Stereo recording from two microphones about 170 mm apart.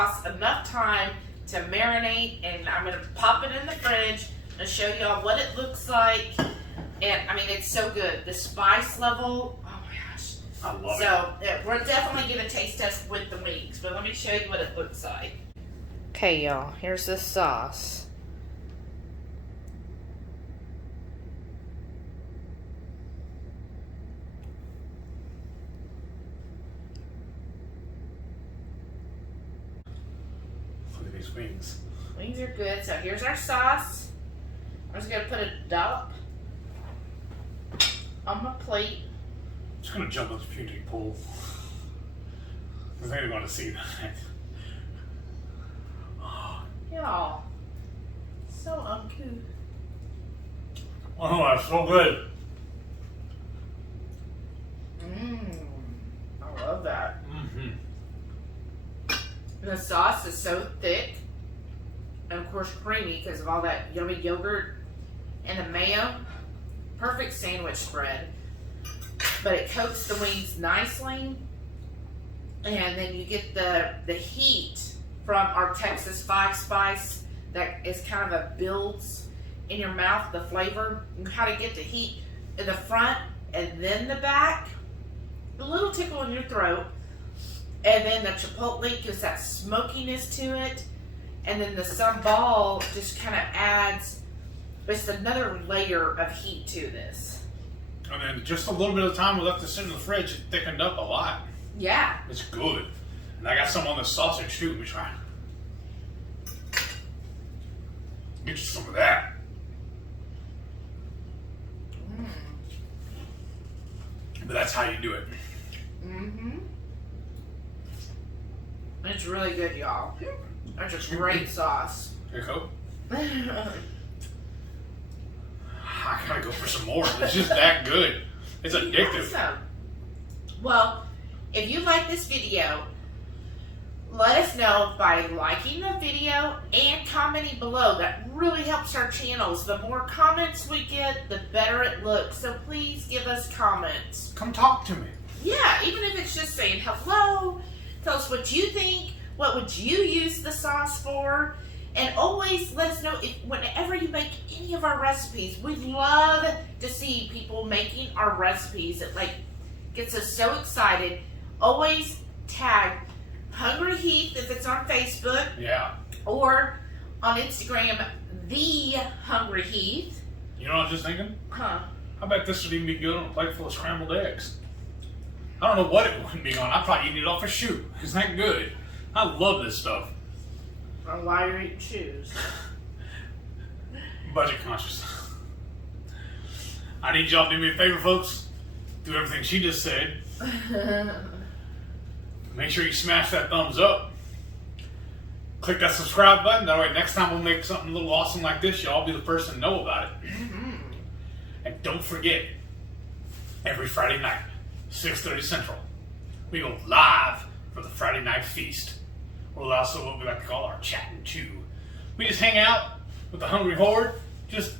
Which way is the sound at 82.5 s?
15° right (ahead or behind).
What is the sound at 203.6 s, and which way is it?
Speech, 5° left (ahead or behind).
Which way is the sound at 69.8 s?
15° right (ahead or behind).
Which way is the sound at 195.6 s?
Centre (ahead or behind).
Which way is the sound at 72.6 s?
15° right (ahead or behind).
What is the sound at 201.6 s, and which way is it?
Speech, centre (ahead or behind).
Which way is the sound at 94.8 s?
15° right (ahead or behind).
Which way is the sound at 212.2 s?
Centre (ahead or behind).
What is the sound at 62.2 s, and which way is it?
Speech, 15° right (ahead or behind).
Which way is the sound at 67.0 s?
15° right (ahead or behind).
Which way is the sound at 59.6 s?
15° right (ahead or behind).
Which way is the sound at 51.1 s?
Centre (ahead or behind).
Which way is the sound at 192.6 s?
5° left (ahead or behind).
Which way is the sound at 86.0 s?
15° right (ahead or behind).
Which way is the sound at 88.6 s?
10° right (ahead or behind).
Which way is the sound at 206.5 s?
Centre (ahead or behind).